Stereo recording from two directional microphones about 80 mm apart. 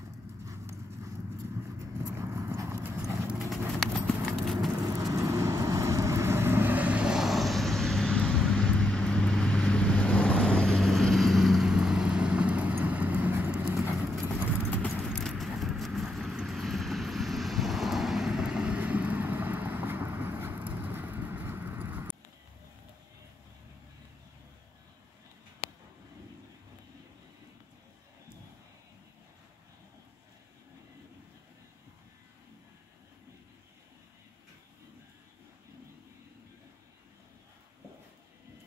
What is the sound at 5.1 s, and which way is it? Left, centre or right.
Vehicle, right.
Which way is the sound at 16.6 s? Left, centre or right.
Centre.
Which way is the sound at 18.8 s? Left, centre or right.
Centre.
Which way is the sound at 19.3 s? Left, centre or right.
Right.